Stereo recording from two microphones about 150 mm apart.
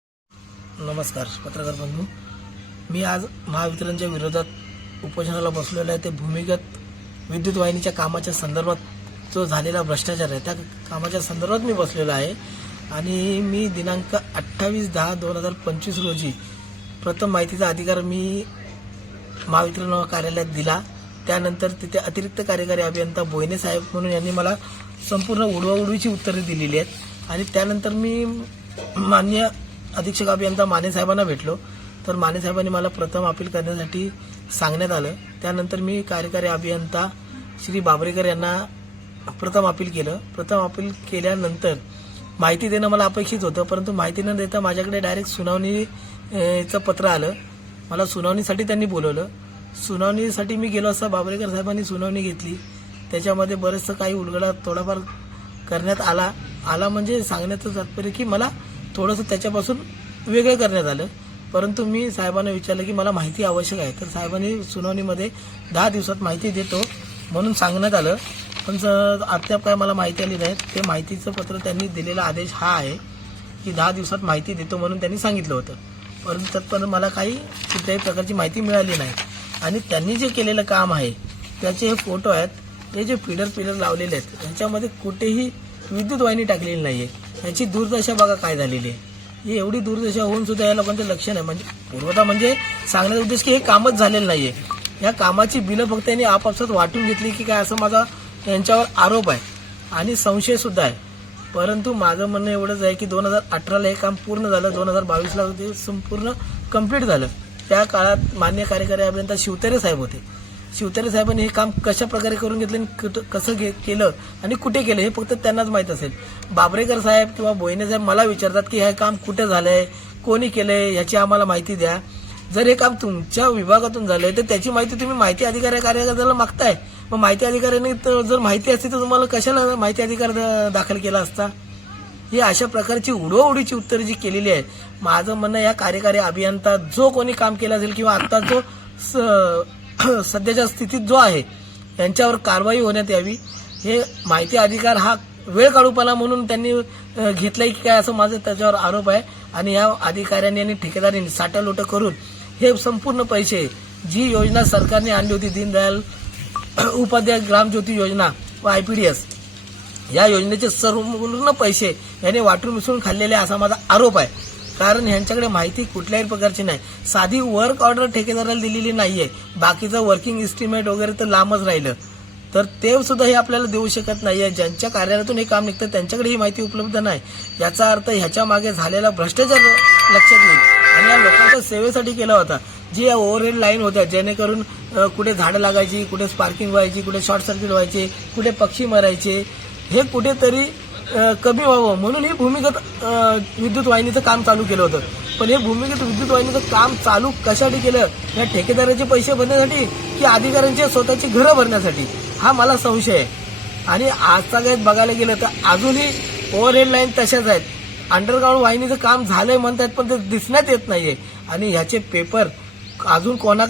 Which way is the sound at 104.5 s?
35° right (ahead or behind).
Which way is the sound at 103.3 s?
35° right (ahead or behind).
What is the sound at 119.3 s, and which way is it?
A man's voice, 35° right (ahead or behind).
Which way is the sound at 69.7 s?
35° right (ahead or behind).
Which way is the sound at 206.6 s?
30° right (ahead or behind).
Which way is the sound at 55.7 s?
35° right (ahead or behind).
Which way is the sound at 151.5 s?
15° right (ahead or behind).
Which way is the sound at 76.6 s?
30° right (ahead or behind).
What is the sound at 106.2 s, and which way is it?
A man's voice, 35° right (ahead or behind).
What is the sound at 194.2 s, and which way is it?
Speech, 15° right (ahead or behind).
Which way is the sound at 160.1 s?
35° right (ahead or behind).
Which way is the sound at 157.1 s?
35° right (ahead or behind).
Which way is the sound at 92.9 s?
15° right (ahead or behind).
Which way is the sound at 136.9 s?
35° right (ahead or behind).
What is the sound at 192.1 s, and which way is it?
A man's voice, 25° right (ahead or behind).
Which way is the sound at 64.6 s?
15° right (ahead or behind).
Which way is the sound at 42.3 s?
40° right (ahead or behind).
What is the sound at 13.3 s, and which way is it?
Speech, 40° right (ahead or behind).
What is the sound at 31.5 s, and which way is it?
Speech, 25° right (ahead or behind).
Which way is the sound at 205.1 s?
30° right (ahead or behind).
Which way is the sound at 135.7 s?
10° right (ahead or behind).